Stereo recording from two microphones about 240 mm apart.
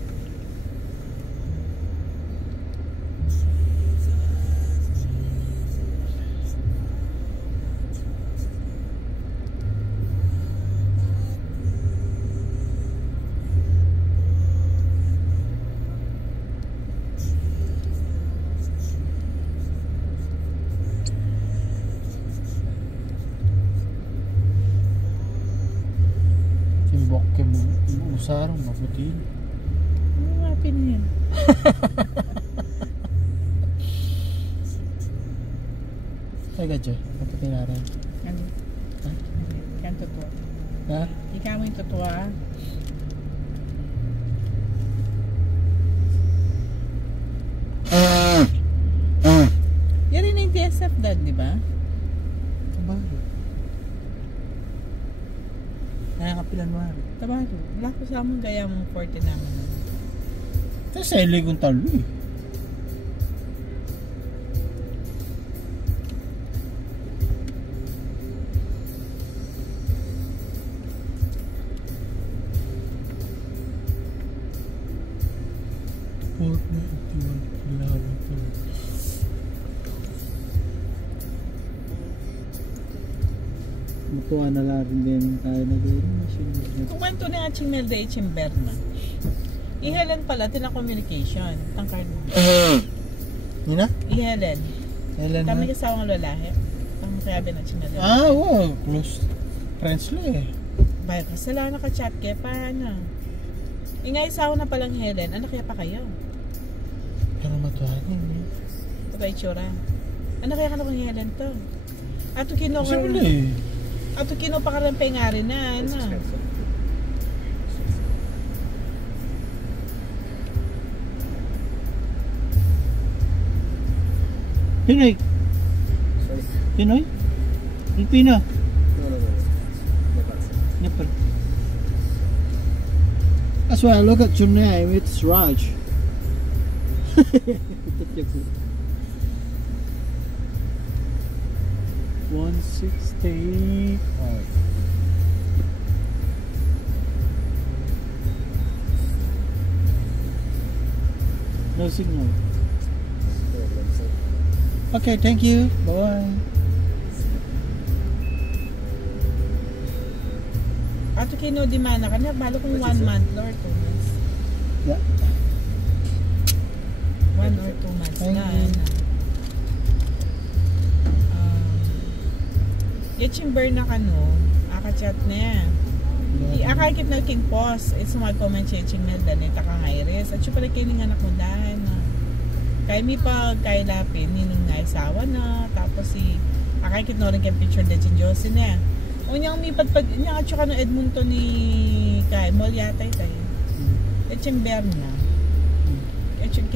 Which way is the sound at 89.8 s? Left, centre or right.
Centre.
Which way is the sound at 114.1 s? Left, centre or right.
Centre.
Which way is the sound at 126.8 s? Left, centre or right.
Right.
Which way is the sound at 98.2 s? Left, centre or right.
Right.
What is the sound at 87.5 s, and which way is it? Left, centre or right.
Speech, centre.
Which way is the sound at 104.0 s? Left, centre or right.
Centre.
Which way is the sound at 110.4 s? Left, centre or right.
Centre.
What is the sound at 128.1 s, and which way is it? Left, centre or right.
Speech, right.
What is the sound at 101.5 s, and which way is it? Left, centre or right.
Speech, centre.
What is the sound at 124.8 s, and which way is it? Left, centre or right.
Speech, right.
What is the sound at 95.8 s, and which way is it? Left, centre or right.
Speech, centre.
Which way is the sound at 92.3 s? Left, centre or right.
Right.